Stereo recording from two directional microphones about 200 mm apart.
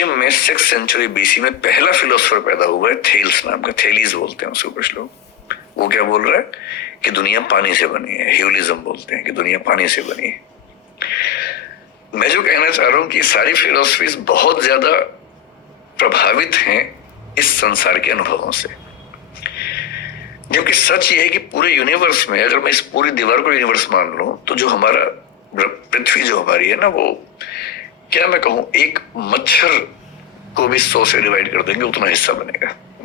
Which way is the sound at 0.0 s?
50° left (ahead or behind).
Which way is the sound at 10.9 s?
50° left (ahead or behind).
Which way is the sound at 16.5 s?
50° left (ahead or behind).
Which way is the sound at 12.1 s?
50° left (ahead or behind).